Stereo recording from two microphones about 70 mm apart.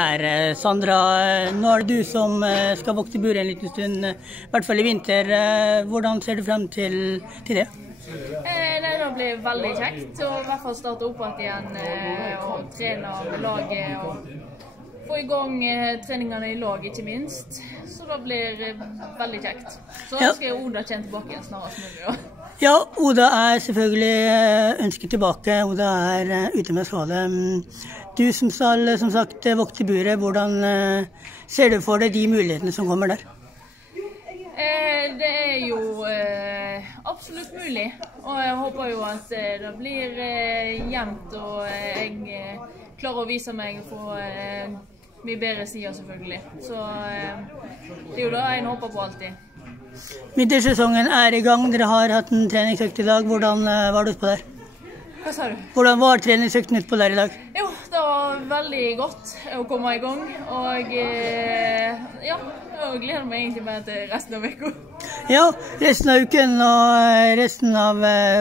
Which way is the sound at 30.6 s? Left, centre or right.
Right.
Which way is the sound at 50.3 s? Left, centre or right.
Right.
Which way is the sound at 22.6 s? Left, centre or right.
Right.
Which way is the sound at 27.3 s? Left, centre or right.
Right.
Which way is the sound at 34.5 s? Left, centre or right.
Right.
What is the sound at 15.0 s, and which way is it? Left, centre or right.
Speech, right.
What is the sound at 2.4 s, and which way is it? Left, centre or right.
A man's voice, right.